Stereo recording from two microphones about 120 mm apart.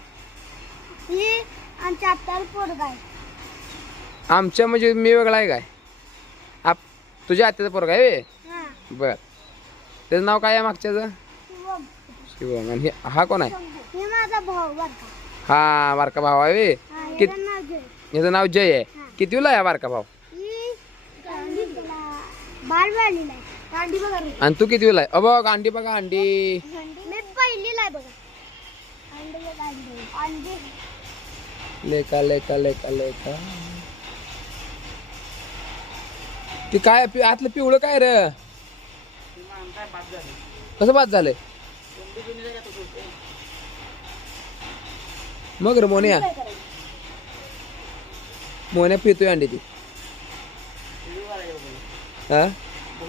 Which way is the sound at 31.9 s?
45° left (ahead or behind).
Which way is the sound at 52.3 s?
65° left (ahead or behind).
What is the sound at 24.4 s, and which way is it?
A man's voice, 10° left (ahead or behind).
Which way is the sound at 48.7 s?
65° left (ahead or behind).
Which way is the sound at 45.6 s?
55° left (ahead or behind).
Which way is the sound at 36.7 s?
50° left (ahead or behind).